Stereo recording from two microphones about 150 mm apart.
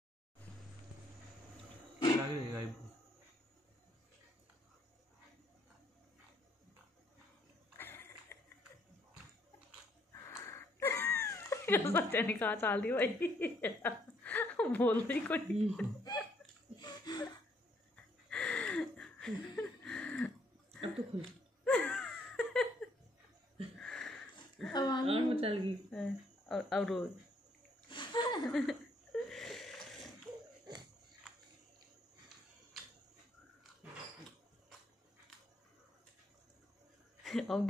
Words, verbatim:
Lagi ya ibu. बच्चे ने कहा चाल दी भाई बोल रही कोई अब तो खुल अब चल गई अब रोज अब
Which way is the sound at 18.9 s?
5° left (ahead or behind).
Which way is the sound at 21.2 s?
5° left (ahead or behind).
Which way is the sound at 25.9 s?
5° left (ahead or behind).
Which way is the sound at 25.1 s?
40° right (ahead or behind).